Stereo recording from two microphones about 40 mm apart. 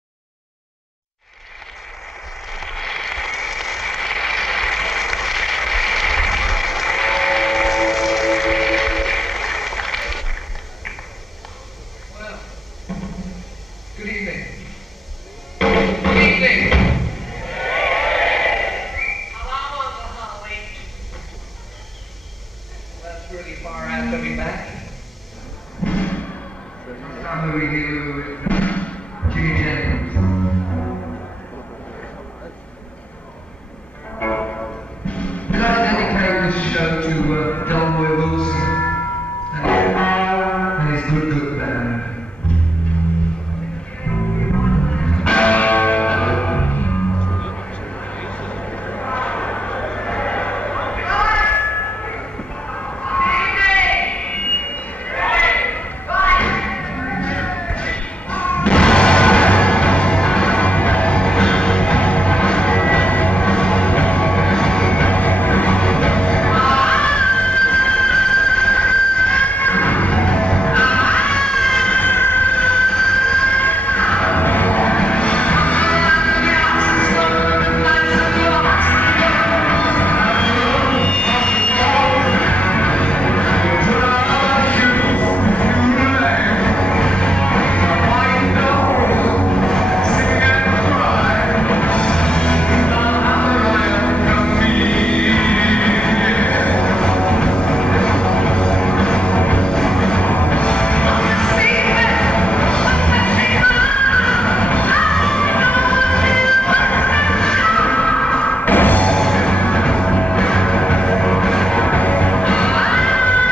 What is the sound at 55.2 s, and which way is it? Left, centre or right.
Basketball bounce, left.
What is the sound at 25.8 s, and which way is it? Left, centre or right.
Music, left.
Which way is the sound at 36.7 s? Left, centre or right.
Left.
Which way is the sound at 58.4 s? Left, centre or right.
Left.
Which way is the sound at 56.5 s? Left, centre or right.
Left.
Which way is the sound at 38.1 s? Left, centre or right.
Left.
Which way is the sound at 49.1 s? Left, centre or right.
Left.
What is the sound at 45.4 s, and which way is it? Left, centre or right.
Music, left.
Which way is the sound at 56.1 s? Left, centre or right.
Left.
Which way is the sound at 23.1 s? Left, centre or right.
Centre.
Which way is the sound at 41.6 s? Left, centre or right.
Left.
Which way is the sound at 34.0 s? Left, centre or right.
Left.